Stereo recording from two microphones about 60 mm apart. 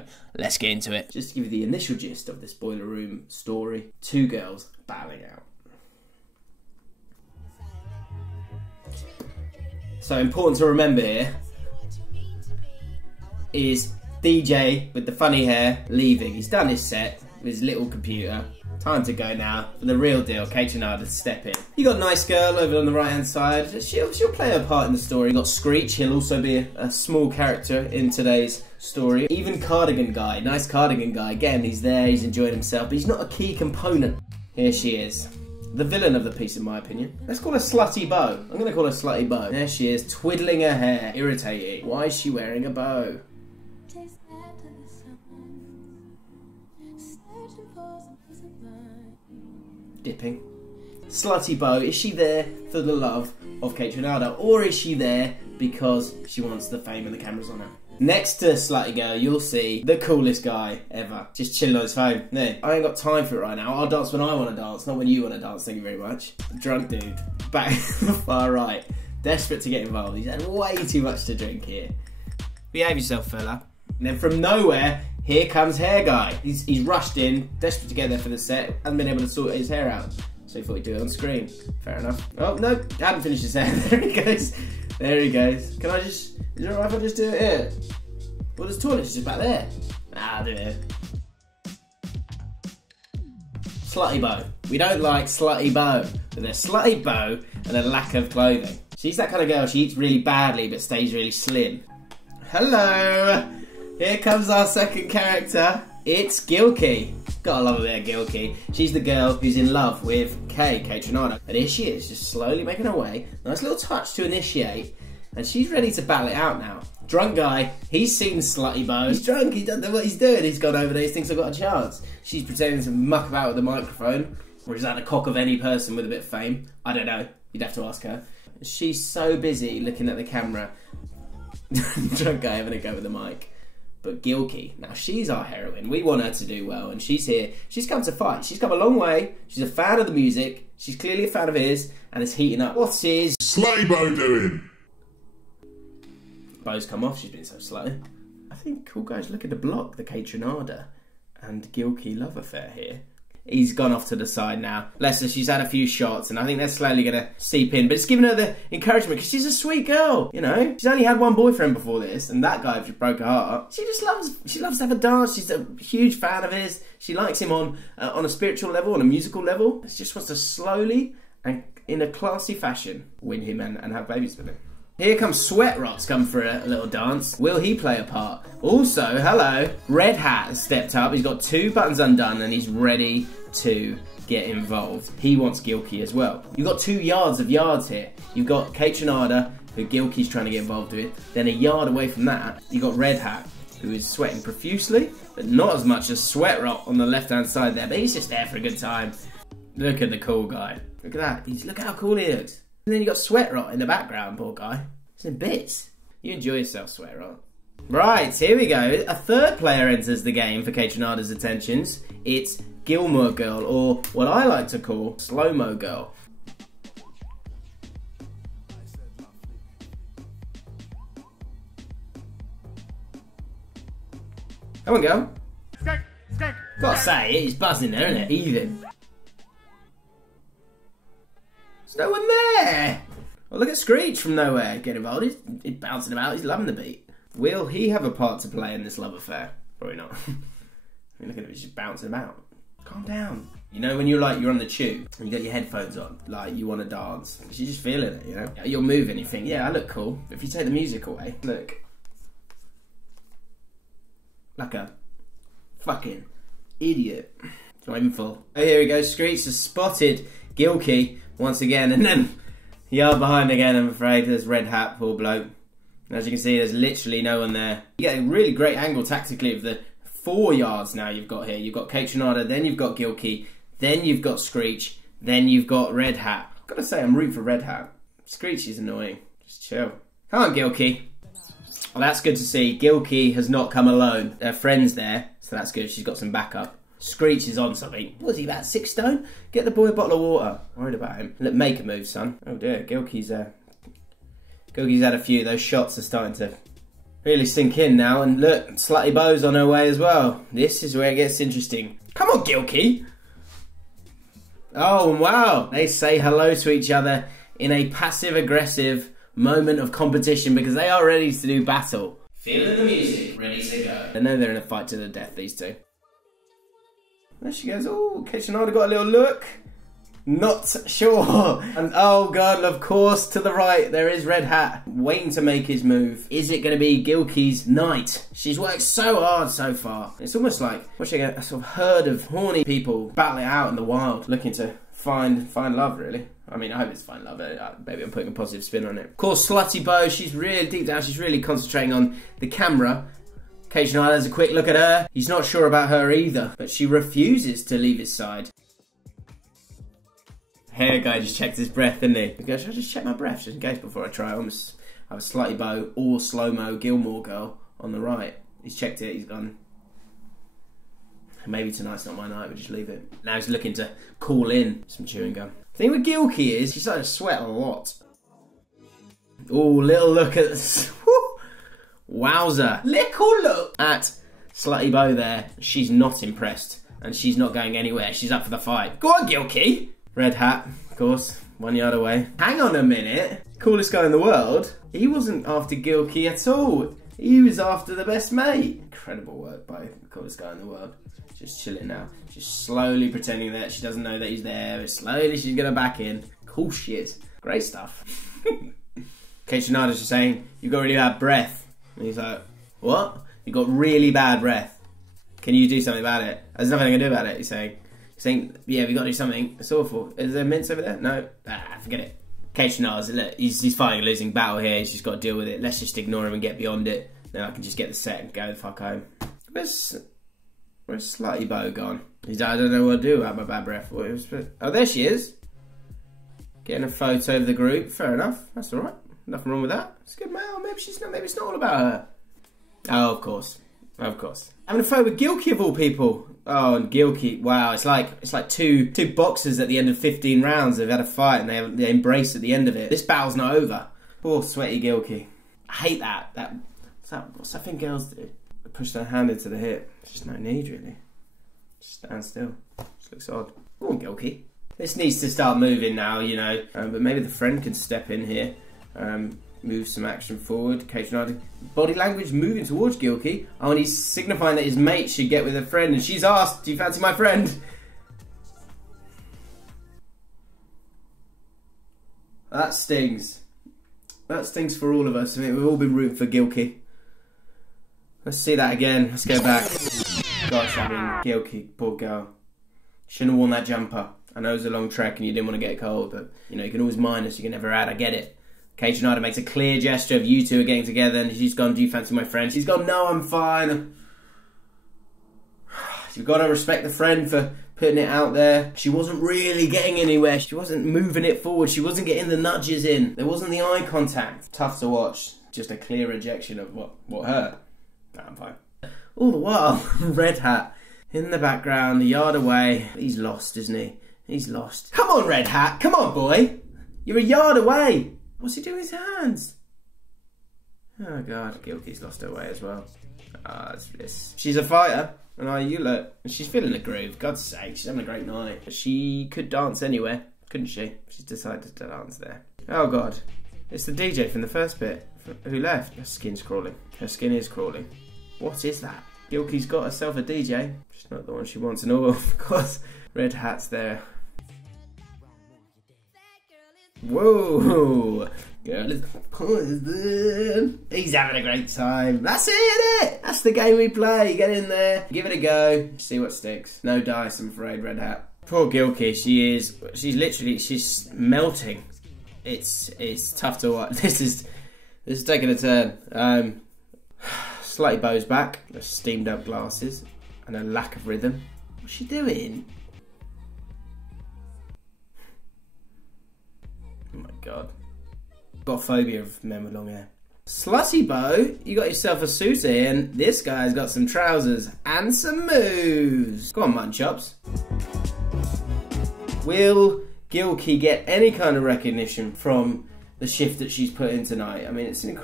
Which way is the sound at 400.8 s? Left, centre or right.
Left.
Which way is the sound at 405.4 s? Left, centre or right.
Left.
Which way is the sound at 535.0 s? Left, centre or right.
Centre.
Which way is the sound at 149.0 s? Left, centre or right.
Left.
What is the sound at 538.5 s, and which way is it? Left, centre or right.
Speech, left.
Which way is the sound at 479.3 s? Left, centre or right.
Centre.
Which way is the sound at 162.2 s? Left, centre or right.
Left.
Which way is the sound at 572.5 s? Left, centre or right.
Centre.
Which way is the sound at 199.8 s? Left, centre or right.
Left.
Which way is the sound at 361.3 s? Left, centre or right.
Left.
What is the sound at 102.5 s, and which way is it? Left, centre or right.
Speech, left.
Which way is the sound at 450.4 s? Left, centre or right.
Left.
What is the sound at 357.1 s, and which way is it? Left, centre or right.
Speech, left.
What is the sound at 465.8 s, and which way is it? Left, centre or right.
Speech, left.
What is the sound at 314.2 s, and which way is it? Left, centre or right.
Speech, left.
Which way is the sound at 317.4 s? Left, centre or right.
Left.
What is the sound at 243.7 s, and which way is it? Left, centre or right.
Speech, left.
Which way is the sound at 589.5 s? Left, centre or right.
Left.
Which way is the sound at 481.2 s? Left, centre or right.
Left.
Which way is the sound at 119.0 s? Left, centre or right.
Left.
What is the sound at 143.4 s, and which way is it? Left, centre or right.
A man's voice, left.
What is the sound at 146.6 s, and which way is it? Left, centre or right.
Speech, left.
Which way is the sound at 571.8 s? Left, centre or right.
Left.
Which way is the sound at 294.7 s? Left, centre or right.
Left.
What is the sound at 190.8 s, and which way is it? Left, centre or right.
Speech, left.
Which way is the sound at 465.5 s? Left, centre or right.
Left.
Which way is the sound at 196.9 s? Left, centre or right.
Left.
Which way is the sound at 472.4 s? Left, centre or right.
Left.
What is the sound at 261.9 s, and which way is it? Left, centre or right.
Speech, left.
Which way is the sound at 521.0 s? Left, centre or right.
Left.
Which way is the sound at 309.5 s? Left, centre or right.
Left.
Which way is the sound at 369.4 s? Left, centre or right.
Left.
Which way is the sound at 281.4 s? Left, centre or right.
Left.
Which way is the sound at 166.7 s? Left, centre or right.
Left.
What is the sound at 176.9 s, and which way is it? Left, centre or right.
Speech, left.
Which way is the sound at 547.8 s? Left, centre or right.
Left.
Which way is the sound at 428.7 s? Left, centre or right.
Left.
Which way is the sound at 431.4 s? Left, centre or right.
Left.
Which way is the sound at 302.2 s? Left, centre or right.
Left.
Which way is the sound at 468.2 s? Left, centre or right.
Centre.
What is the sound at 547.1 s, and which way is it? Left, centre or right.
Speech, left.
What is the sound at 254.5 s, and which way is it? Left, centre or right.
Speech, left.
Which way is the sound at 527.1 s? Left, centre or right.
Left.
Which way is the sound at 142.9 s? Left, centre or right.
Left.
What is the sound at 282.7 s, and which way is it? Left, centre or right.
Speech, left.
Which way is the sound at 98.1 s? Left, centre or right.
Left.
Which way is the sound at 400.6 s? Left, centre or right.
Left.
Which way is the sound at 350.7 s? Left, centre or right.
Left.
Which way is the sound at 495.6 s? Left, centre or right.
Left.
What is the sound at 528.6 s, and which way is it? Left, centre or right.
Speech, left.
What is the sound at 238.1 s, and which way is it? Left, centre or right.
Speech, left.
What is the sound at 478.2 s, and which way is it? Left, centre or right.
Speech, left.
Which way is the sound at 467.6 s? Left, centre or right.
Left.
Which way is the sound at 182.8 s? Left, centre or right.
Left.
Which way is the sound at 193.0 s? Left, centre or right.
Left.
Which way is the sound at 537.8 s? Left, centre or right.
Centre.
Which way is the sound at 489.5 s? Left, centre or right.
Left.